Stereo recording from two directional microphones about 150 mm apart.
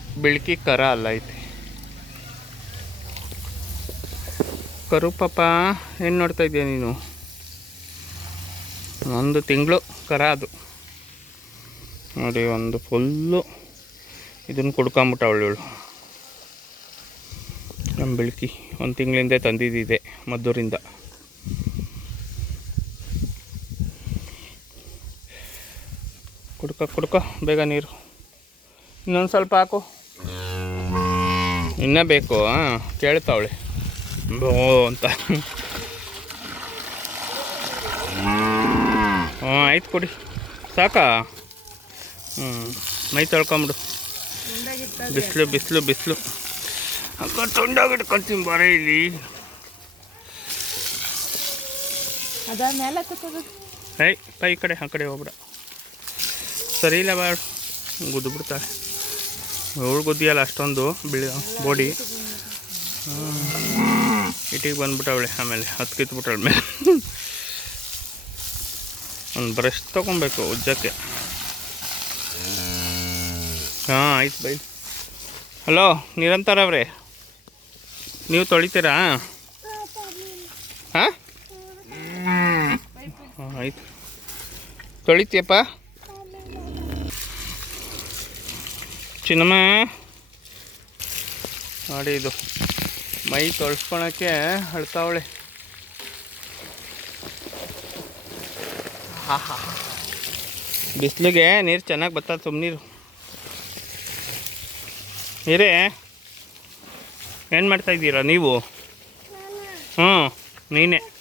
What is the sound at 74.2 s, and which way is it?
Speech, 20° right (ahead or behind).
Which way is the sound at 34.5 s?
10° right (ahead or behind).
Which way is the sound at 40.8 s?
15° right (ahead or behind).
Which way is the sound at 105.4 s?
5° right (ahead or behind).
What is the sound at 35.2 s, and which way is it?
Splash, centre (ahead or behind).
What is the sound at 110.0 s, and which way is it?
Speech, 5° right (ahead or behind).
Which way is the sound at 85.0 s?
Centre (ahead or behind).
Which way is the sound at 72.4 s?
45° right (ahead or behind).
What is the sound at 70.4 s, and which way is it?
Sizzle, 5° right (ahead or behind).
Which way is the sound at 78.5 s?
5° right (ahead or behind).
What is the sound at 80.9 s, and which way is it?
Speech, centre (ahead or behind).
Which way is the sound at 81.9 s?
90° right.